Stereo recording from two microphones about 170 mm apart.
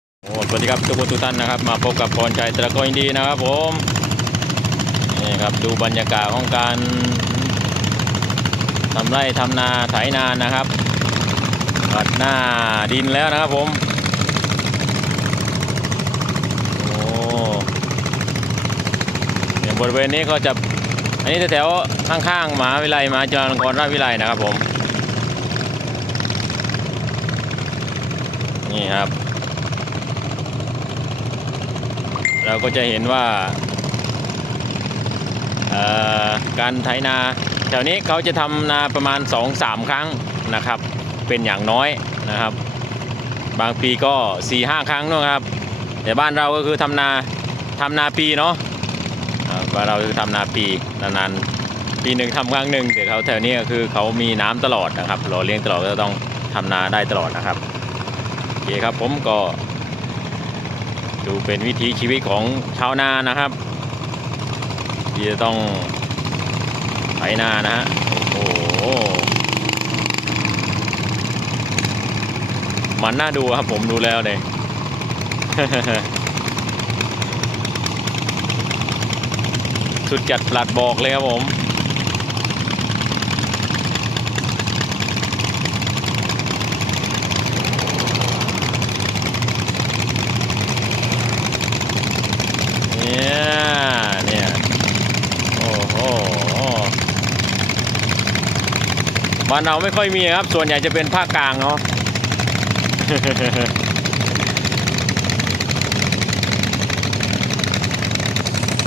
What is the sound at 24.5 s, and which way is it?
Vehicle, 55° left (ahead or behind).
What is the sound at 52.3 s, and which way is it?
Speech, centre (ahead or behind).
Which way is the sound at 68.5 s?
30° right (ahead or behind).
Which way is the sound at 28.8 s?
Centre (ahead or behind).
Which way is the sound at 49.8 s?
5° left (ahead or behind).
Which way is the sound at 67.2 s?
Centre (ahead or behind).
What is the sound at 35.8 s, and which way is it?
Speech, 10° left (ahead or behind).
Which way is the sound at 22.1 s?
5° right (ahead or behind).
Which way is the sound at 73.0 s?
Centre (ahead or behind).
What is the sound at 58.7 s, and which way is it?
Speech, centre (ahead or behind).